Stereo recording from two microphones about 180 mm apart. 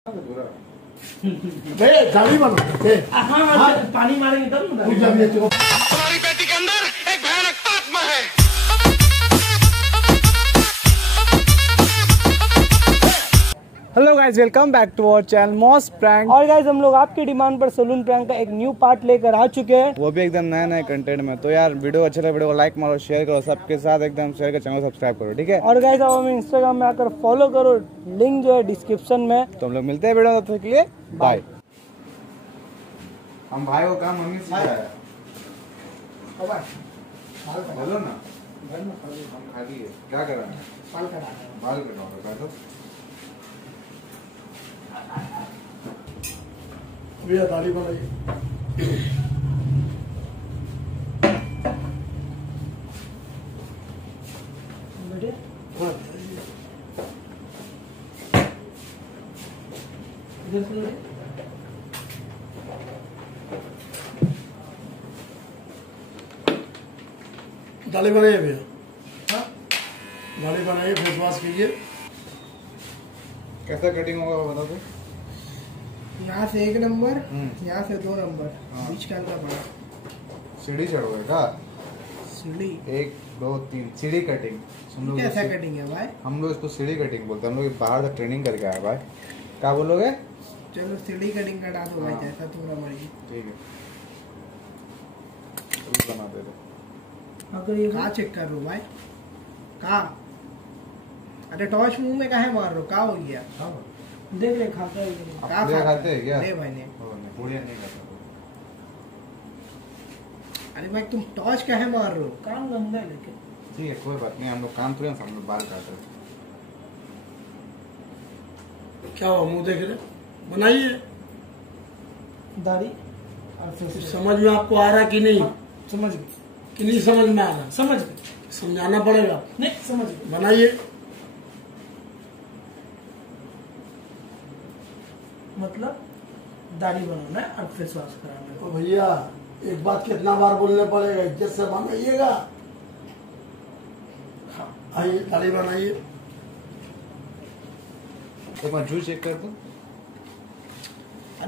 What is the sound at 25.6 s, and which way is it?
Speech, 40° right (ahead or behind).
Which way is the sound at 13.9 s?
70° right (ahead or behind).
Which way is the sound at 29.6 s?
45° right (ahead or behind).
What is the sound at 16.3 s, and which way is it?
Speech, 30° right (ahead or behind).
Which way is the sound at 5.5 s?
Centre (ahead or behind).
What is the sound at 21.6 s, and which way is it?
Speech, 55° right (ahead or behind).